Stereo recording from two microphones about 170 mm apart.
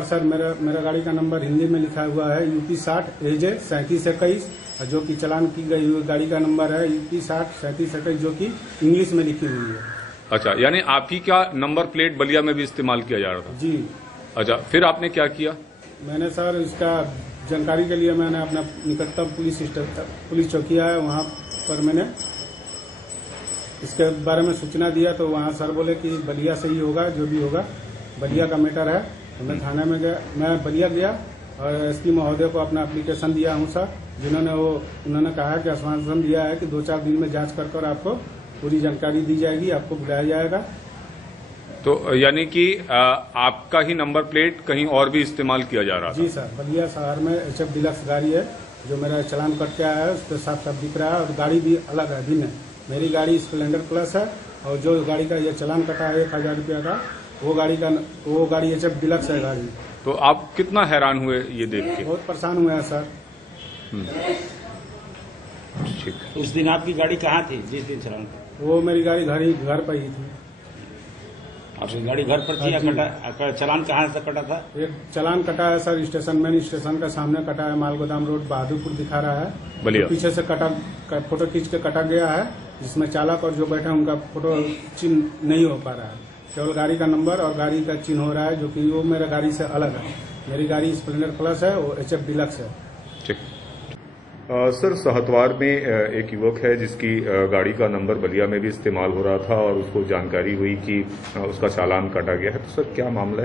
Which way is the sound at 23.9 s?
15° right (ahead or behind).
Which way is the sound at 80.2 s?
10° right (ahead or behind).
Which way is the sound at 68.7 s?
15° right (ahead or behind).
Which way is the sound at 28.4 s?
15° right (ahead or behind).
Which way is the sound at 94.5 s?
Centre (ahead or behind).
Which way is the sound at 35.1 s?
15° right (ahead or behind).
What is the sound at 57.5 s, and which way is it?
Speech, 15° right (ahead or behind).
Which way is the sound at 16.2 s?
10° right (ahead or behind).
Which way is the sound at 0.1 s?
20° right (ahead or behind).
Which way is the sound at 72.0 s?
55° right (ahead or behind).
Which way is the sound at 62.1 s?
15° right (ahead or behind).